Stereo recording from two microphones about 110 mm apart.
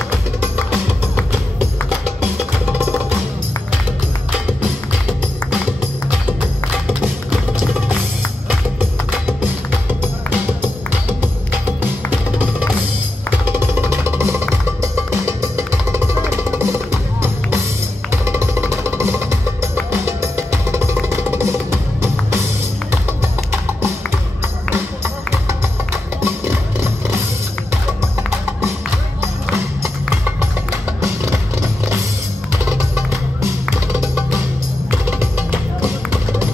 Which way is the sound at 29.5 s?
25° right (ahead or behind).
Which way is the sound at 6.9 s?
Centre (ahead or behind).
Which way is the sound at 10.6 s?
15° right (ahead or behind).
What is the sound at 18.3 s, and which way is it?
Music, 25° right (ahead or behind).